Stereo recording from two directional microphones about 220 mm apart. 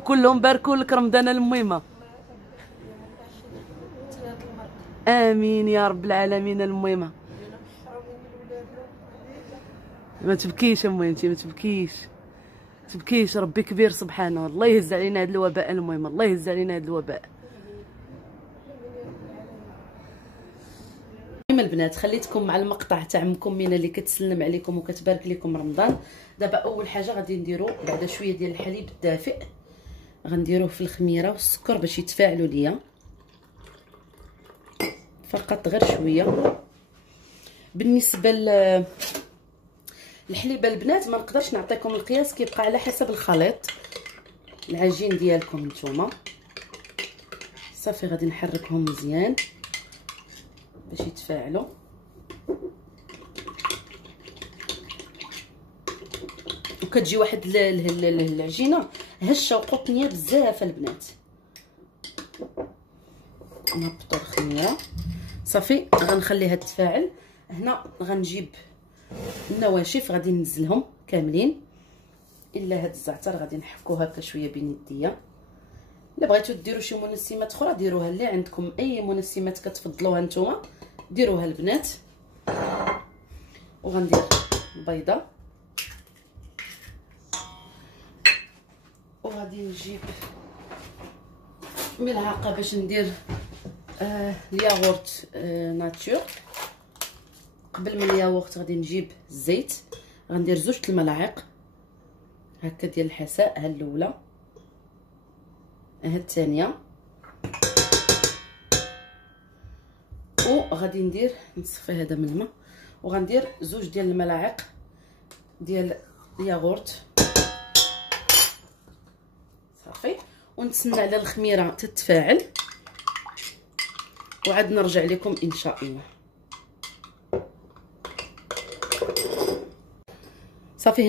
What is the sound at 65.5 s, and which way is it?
Speech, 50° left (ahead or behind).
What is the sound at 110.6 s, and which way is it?
A woman's voice, 45° left (ahead or behind).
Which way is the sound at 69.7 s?
50° left (ahead or behind).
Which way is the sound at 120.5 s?
45° left (ahead or behind).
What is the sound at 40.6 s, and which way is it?
Speech, 45° left (ahead or behind).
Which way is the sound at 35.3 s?
50° left (ahead or behind).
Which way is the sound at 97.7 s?
45° left (ahead or behind).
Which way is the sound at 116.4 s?
50° left (ahead or behind).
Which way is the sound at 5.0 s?
10° right (ahead or behind).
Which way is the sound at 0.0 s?
10° right (ahead or behind).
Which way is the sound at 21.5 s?
50° left (ahead or behind).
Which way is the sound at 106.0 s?
55° left (ahead or behind).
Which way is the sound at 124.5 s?
45° left (ahead or behind).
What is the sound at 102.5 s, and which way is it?
Speech, 50° left (ahead or behind).